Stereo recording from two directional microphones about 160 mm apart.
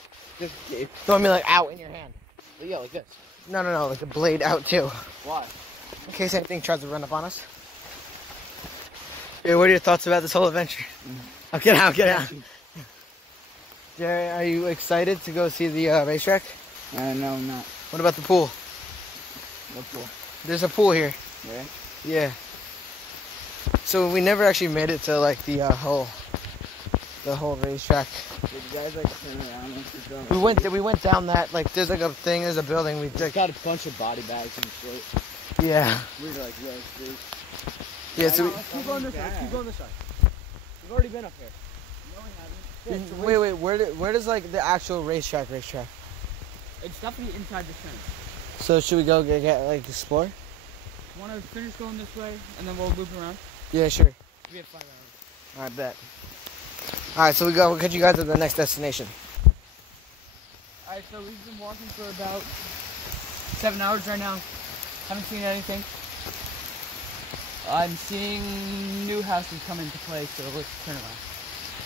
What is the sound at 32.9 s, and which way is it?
Speech, 10° left (ahead or behind).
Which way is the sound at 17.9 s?
10° left (ahead or behind).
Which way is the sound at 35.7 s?
15° left (ahead or behind).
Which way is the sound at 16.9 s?
5° right (ahead or behind).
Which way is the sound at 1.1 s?
10° right (ahead or behind).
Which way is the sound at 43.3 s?
20° right (ahead or behind).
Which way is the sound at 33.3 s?
50° left (ahead or behind).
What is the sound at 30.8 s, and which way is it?
Speech, 30° right (ahead or behind).